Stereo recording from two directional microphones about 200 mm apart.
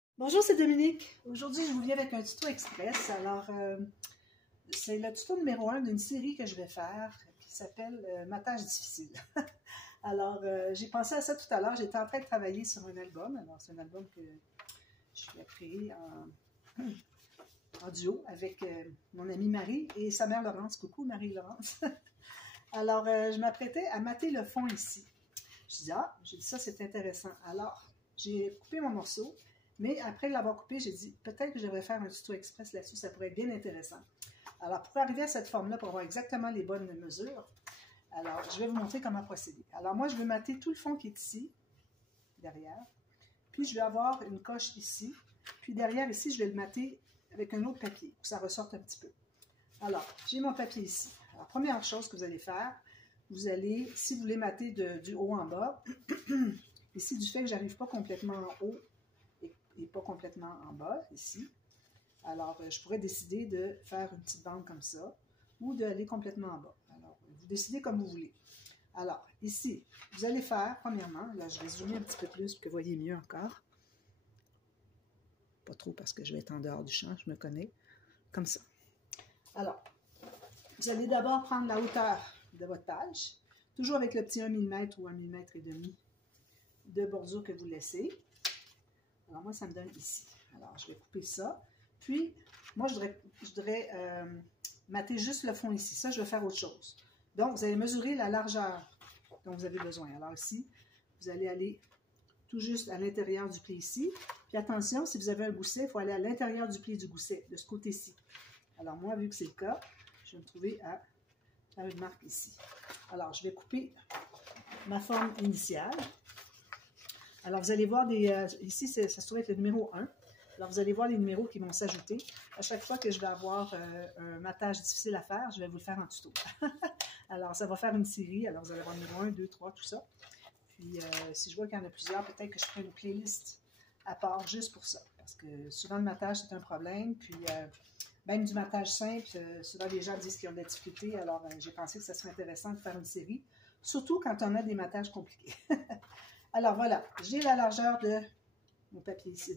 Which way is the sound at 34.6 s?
20° left (ahead or behind).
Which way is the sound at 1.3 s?
15° left (ahead or behind).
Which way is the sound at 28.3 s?
15° left (ahead or behind).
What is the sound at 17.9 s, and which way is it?
Speech, 15° left (ahead or behind).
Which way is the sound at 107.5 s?
15° left (ahead or behind).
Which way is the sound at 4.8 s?
15° left (ahead or behind).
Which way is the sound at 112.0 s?
10° left (ahead or behind).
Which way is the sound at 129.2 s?
30° left (ahead or behind).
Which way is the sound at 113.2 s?
25° left (ahead or behind).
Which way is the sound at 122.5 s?
35° left (ahead or behind).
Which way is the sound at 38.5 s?
20° left (ahead or behind).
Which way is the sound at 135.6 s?
15° left (ahead or behind).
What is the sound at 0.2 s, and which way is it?
Speech, 35° left (ahead or behind).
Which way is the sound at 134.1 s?
20° left (ahead or behind).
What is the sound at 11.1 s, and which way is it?
Speech, 15° left (ahead or behind).